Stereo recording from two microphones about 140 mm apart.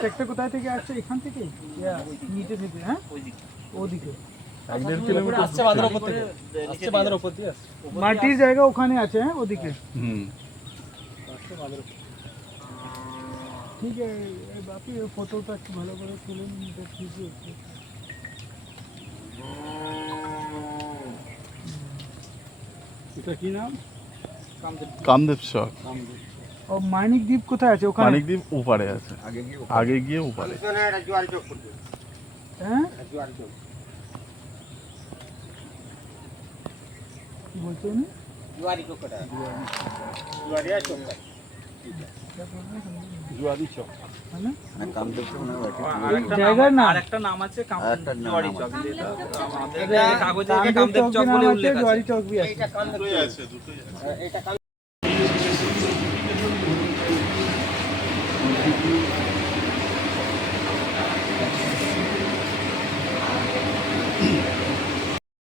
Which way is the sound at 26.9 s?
20° right (ahead or behind).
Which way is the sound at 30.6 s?
20° right (ahead or behind).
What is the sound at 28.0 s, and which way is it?
Speech, 10° left (ahead or behind).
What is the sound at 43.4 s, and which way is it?
Speech, 15° right (ahead or behind).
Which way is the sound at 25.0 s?
Centre (ahead or behind).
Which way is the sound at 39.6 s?
Centre (ahead or behind).